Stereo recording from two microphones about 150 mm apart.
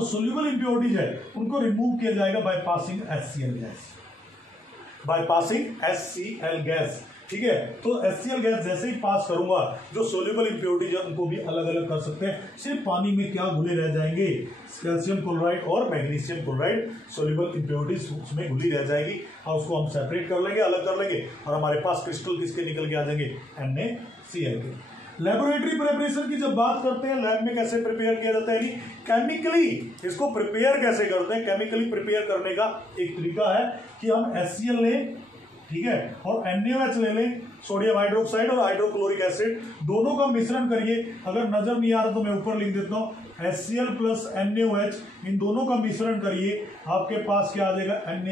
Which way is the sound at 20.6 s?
20° left (ahead or behind).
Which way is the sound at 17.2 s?
10° left (ahead or behind).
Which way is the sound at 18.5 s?
20° left (ahead or behind).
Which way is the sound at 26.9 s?
15° left (ahead or behind).